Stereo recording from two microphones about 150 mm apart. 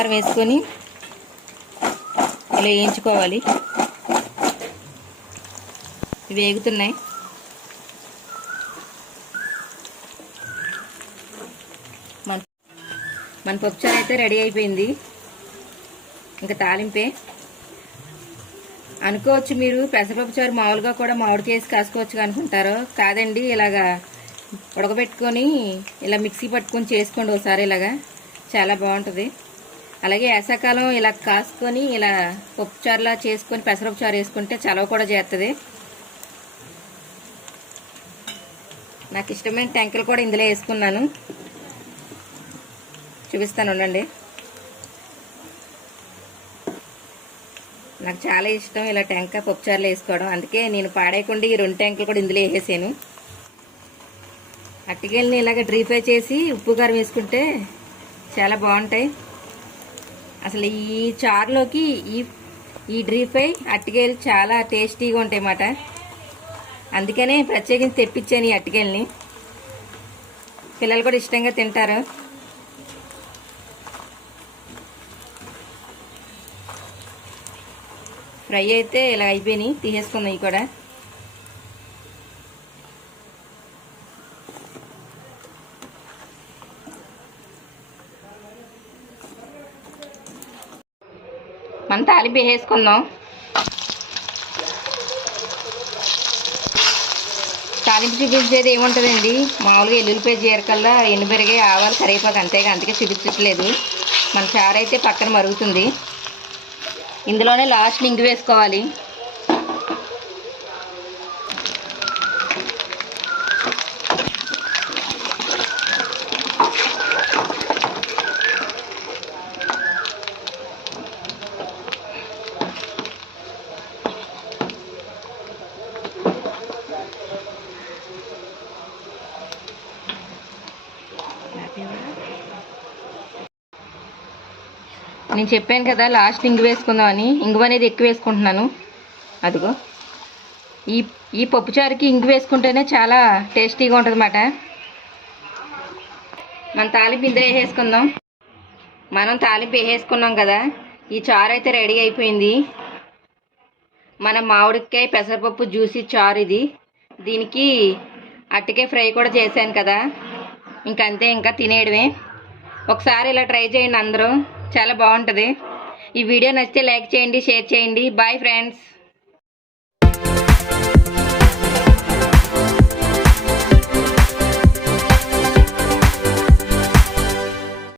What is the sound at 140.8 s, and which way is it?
A woman's voice, 90° left.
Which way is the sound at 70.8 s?
90° left.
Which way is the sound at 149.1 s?
90° left.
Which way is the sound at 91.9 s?
90° left.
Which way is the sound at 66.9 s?
90° left.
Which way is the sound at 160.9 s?
90° left.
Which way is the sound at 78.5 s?
90° left.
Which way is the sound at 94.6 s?
15° left (ahead or behind).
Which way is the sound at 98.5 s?
90° left.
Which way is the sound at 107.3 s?
45° left (ahead or behind).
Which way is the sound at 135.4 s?
90° left.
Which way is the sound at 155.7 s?
70° left (ahead or behind).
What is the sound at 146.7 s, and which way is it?
A woman's voice, 90° left.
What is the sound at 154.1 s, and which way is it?
A woman's voice, 70° left (ahead or behind).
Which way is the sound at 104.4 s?
90° left.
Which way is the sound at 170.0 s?
Centre (ahead or behind).